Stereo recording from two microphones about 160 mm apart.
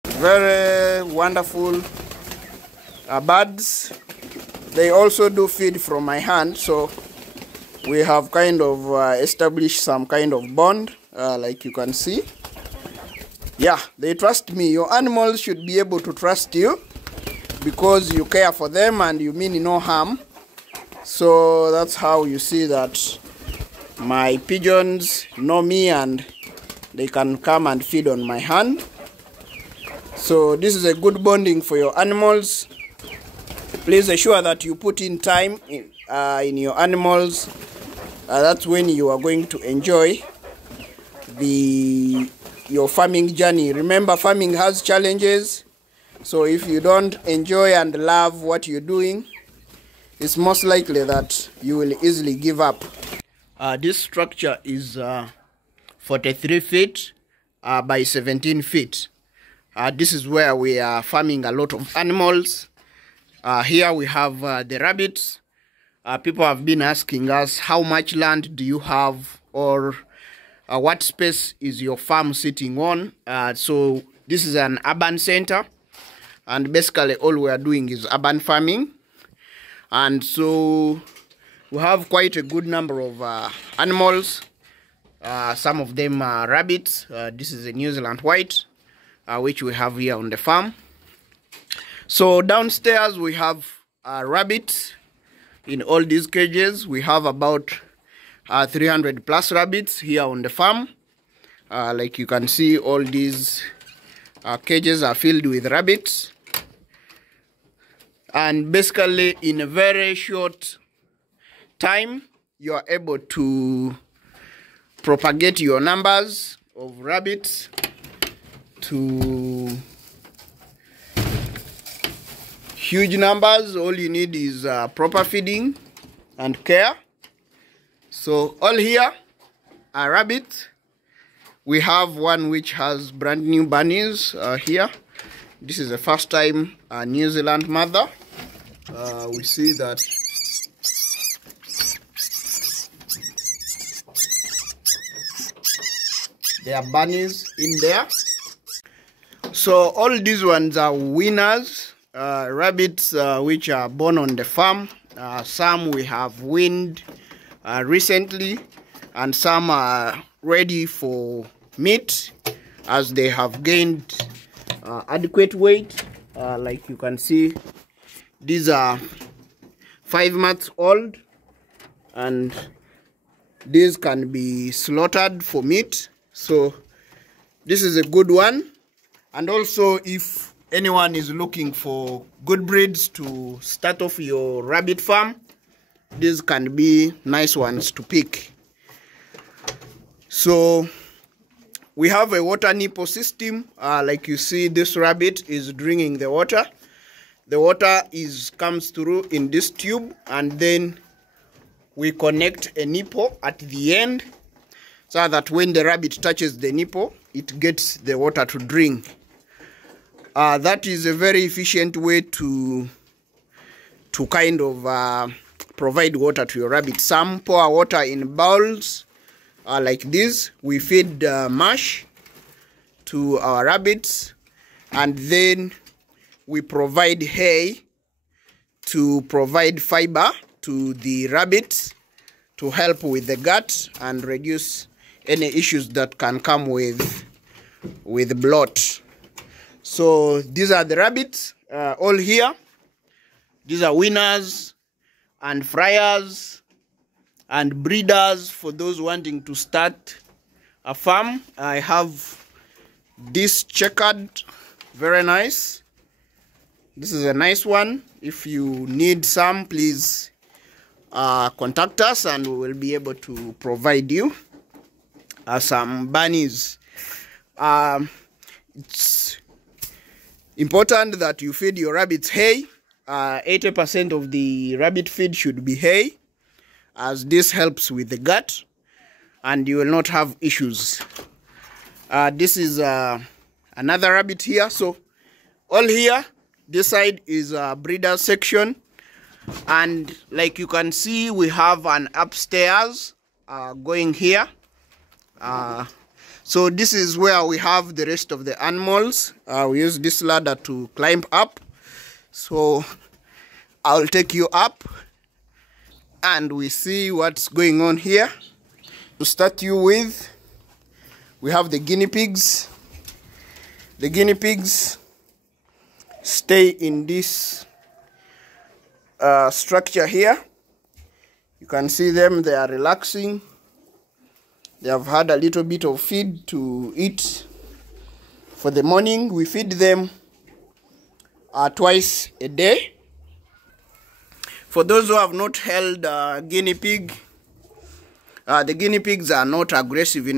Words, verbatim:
Very wonderful uh, birds. They also do feed from my hand, so we have kind of uh, established some kind of bond, uh, like you can see. Yeah, they trust me. Your animals should be able to trust you because you care for them and you mean no harm. So that's how you see that my pigeons know me and they can come and feed on my hand. So this is a good bonding for your animals. Please ensure that you put in time in, uh, in your animals. Uh, that's when you are going to enjoy the your farming journey. Remember, farming has challenges. So if you don't enjoy and love what you're doing, it's most likely that you will easily give up. Uh, this structure is uh, forty-three feet uh, by seventeen feet. Uh, this is where we are farming a lot of animals. Uh, here we have uh, the rabbits. Uh, people have been asking us, how much land do you have, or uh, what space is your farm sitting on? Uh, so this is an urban center, and basically all we are doing is urban farming. And so we have quite a good number of uh, animals. Uh, some of them are rabbits. Uh, this is a New Zealand white, uh, which we have here on the farm. So downstairs we have uh, rabbits in all these cages. We have about uh, three hundred plus rabbits here on the farm. Uh, like you can see, all these uh, cages are filled with rabbits. And basically in a very short time, you are able to propagate your numbers of rabbits to huge numbers. All you need is uh, proper feeding and care. So all here are rabbits. We have one which has brand new bunnies uh, here. This is the first time a New Zealand mother. Uh, we see that there are bunnies in there. So all these ones are winners. Uh, rabbits uh, which are born on the farm. Uh, some we have weaned uh, recently, and some are ready for meat as they have gained uh, adequate weight. Uh, like you can see, these are five months old, and these can be slaughtered for meat. So this is a good one. And also, if anyone is looking for good breeds to start off your rabbit farm, these can be nice ones to pick. So we have a water nipple system. Uh, like you see, this rabbit is drinking the water. The water is comes through in this tube, and then we connect a nipple at the end so that when the rabbit touches the nipple, it gets the water to drink. Uh, that is a very efficient way to to kind of uh, provide water to your rabbit. Some pour water in bowls uh, like this. We feed uh, mash to our rabbits, and then we provide hay to provide fiber to the rabbits to help with the gut and reduce any issues that can come with with bloat. So these are the rabbits uh, all here. These are winners and fryers and breeders for those wanting to start a farm. I have this checkered, very nice. This is a nice one. If you need some, please uh, contact us and we will be able to provide you uh, some bunnies. Um, it's important that you feed your rabbits hay. eighty percent uh, of the rabbit feed should be hay, as this helps with the gut and you will not have issues. Uh, this is uh, another rabbit here. So all here, this side is a breeder section, and like you can see, we have an upstairs uh, going here. Uh, so this is where we have the rest of the animals. Uh, we use this ladder to climb up. So I'll take you up and we see what's going on here. To start you with, we have the guinea pigs. The guinea pigs stay in this uh, structure here. You can see them, they are relaxing. They have had a little bit of feed to eat for the morning. We feed them uh, twice a day. For those who have not held uh, guinea pig, uh, the guinea pigs are not aggressive in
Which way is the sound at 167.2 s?
10° left (ahead or behind).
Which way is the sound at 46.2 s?
Centre (ahead or behind).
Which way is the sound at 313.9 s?
Centre (ahead or behind).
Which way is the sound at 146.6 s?
25° right (ahead or behind).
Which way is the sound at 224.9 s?
5° left (ahead or behind).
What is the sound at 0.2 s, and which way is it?
Speech, centre (ahead or behind).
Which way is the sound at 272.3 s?
Centre (ahead or behind).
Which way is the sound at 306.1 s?
10° left (ahead or behind).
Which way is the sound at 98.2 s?
Centre (ahead or behind).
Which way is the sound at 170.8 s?
10° left (ahead or behind).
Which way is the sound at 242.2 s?
5° left (ahead or behind).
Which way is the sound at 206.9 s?
15° left (ahead or behind).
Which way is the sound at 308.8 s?
30° left (ahead or behind).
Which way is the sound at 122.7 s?
Centre (ahead or behind).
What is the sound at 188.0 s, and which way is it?
Speech, 5° left (ahead or behind).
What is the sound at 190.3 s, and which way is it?
Speech, 5° right (ahead or behind).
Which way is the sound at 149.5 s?
5° left (ahead or behind).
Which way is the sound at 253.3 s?
Centre (ahead or behind).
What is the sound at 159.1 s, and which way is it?
Speech, 10° left (ahead or behind).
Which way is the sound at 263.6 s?
10° left (ahead or behind).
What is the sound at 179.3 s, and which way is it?
Speech, 20° left (ahead or behind).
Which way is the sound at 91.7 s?
15° left (ahead or behind).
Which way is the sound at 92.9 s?
10° left (ahead or behind).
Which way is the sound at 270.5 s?
5° right (ahead or behind).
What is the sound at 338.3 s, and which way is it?
Speech, 10° left (ahead or behind).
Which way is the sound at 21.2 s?
Centre (ahead or behind).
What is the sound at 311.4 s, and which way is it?
Speech, centre (ahead or behind).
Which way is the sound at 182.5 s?
20° left (ahead or behind).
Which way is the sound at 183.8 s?
5° left (ahead or behind).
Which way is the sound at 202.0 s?
5° left (ahead or behind).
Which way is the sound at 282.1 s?
Centre (ahead or behind).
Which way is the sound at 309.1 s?
5° left (ahead or behind).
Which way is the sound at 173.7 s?
85° right.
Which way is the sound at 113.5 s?
5° left (ahead or behind).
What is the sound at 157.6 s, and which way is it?
Speech, 10° right (ahead or behind).